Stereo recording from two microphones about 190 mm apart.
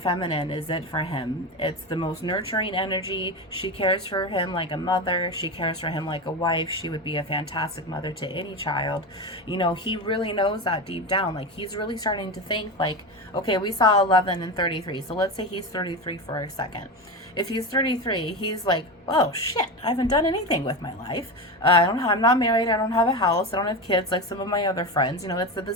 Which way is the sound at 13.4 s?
20° left (ahead or behind).